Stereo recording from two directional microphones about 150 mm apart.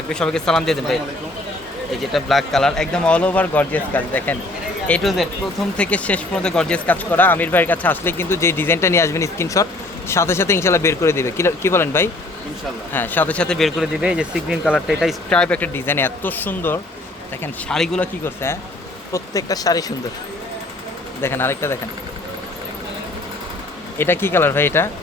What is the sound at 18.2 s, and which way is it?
Speech, 15° left (ahead or behind).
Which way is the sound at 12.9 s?
10° left (ahead or behind).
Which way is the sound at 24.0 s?
15° left (ahead or behind).